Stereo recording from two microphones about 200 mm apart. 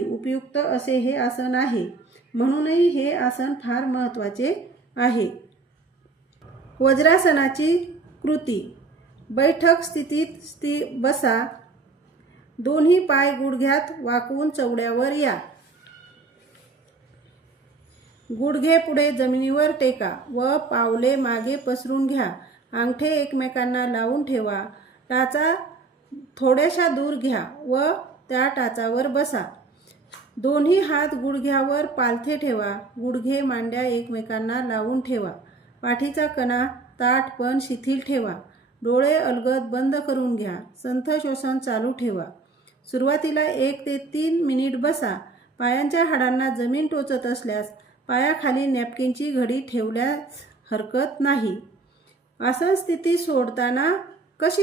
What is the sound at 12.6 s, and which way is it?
A woman's voice, 65° left (ahead or behind).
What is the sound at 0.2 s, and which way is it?
A woman's voice, 65° left (ahead or behind).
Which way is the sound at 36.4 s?
55° left (ahead or behind).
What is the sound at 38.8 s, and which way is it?
A woman's voice, 60° left (ahead or behind).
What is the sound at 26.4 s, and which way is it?
Speech, 70° left (ahead or behind).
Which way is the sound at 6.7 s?
65° left (ahead or behind).